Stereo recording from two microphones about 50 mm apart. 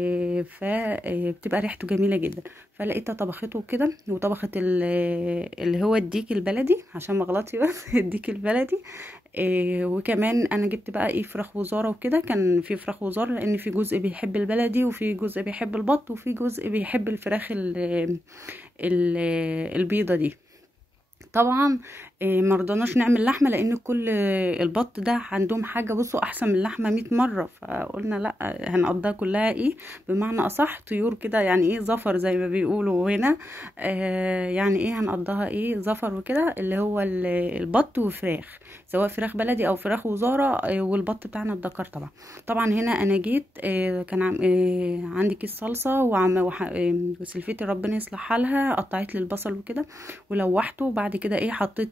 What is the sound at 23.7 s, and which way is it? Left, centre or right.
Speech, right.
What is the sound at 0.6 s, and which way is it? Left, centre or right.
Speech, right.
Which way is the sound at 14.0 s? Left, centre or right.
Right.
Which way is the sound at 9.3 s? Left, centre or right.
Right.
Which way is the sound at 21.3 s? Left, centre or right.
Right.